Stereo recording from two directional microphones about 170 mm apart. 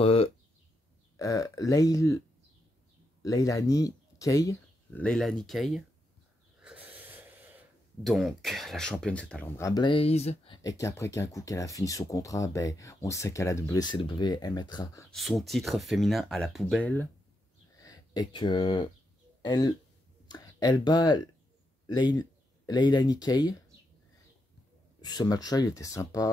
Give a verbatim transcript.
euh, Leil, Leilani Kay, Leilani Kay. Donc, la championne, c'est Alundra Blaze. Et qu'après qu'un coup qu'elle a fini son contrat, ben, on sait qu'à la W C W, elle mettra son titre féminin à la poubelle. Et que elle, elle bat Leilani Kay. Ce match-là, il était sympa.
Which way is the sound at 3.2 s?
20° left (ahead or behind).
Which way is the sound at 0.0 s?
35° left (ahead or behind).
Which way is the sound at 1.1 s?
20° left (ahead or behind).